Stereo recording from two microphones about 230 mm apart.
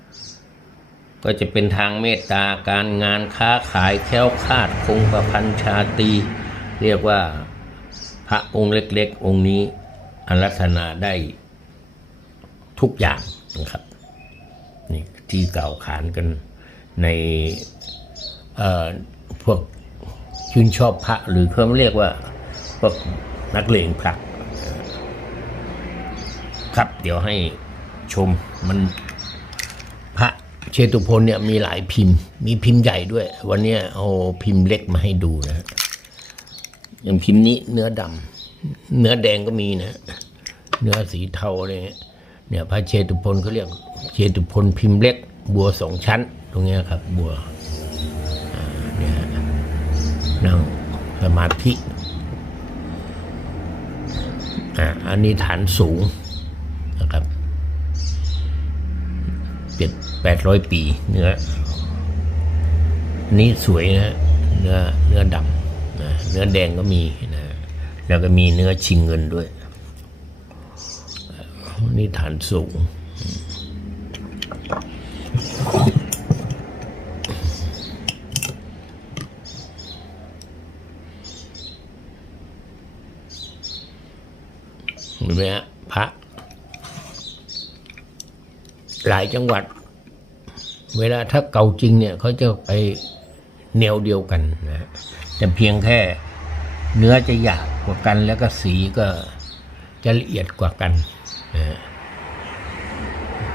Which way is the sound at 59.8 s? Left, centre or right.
Centre.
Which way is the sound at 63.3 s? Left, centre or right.
Centre.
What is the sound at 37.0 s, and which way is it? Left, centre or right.
Speech, left.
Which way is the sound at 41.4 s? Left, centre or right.
Centre.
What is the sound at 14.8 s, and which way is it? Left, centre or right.
Speech, centre.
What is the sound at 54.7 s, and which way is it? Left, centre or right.
Speech, centre.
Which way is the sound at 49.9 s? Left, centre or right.
Left.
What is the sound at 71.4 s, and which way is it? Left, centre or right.
Speech, centre.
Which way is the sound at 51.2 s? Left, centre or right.
Centre.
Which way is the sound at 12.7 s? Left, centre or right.
Centre.